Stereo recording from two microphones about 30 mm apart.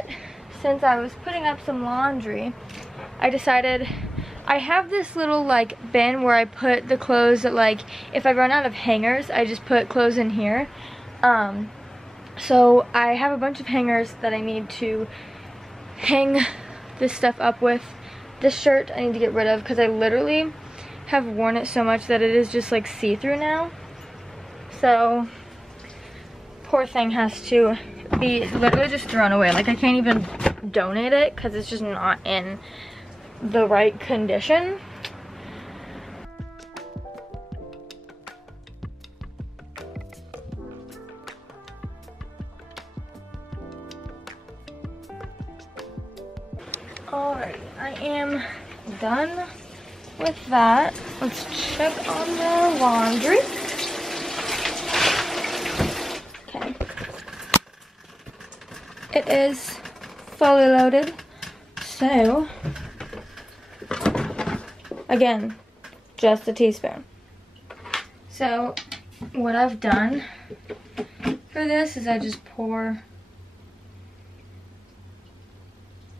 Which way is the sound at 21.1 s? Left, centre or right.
Right.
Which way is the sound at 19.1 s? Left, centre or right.
Centre.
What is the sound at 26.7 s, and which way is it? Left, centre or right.
A woman's voice, centre.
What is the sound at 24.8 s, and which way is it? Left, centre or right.
A woman's voice, centre.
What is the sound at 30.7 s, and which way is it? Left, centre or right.
A woman's voice, centre.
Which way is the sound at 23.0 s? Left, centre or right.
Centre.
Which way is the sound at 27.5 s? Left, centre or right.
Centre.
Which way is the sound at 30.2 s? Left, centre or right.
Centre.